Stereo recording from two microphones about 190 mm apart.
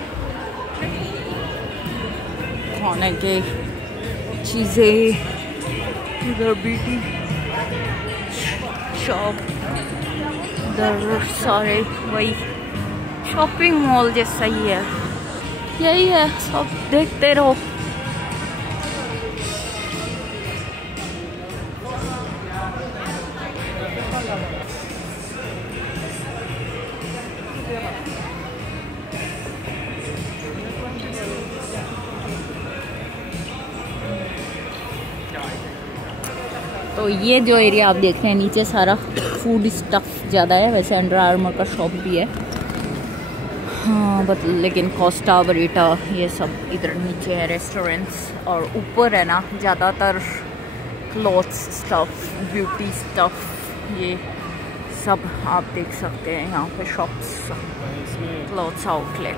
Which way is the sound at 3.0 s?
25° right (ahead or behind).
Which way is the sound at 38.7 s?
30° right (ahead or behind).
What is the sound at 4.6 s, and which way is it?
Speech, 15° right (ahead or behind).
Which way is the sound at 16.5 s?
10° right (ahead or behind).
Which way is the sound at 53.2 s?
20° left (ahead or behind).